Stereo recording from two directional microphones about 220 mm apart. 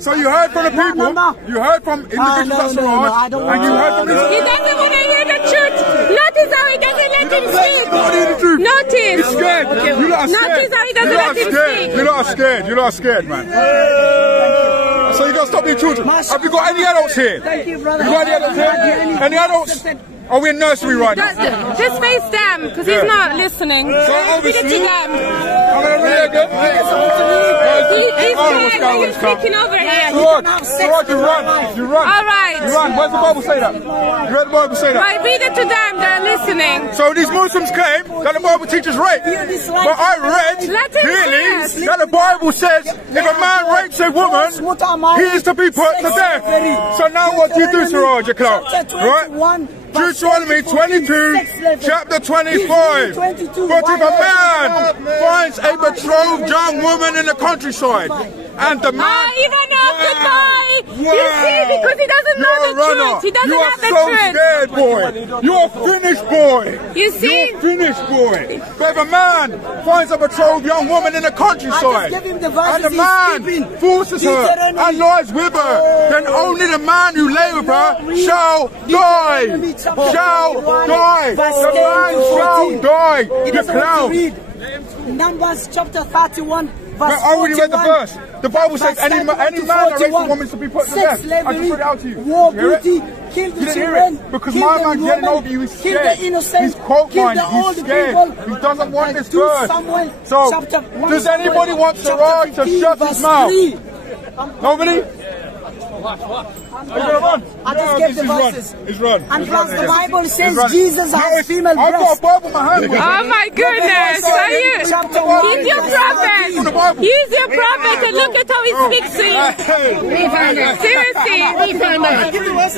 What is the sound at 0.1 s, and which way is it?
A man's voice, 15° right (ahead or behind).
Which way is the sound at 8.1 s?
10° right (ahead or behind).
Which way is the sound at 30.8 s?
10° left (ahead or behind).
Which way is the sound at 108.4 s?
35° left (ahead or behind).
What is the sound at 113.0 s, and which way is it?
Speech, centre (ahead or behind).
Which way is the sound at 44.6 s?
20° left (ahead or behind).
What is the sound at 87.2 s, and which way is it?
A man's voice, 15° right (ahead or behind).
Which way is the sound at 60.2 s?
20° right (ahead or behind).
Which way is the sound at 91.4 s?
10° right (ahead or behind).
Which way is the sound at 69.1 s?
10° left (ahead or behind).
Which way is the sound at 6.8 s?
30° left (ahead or behind).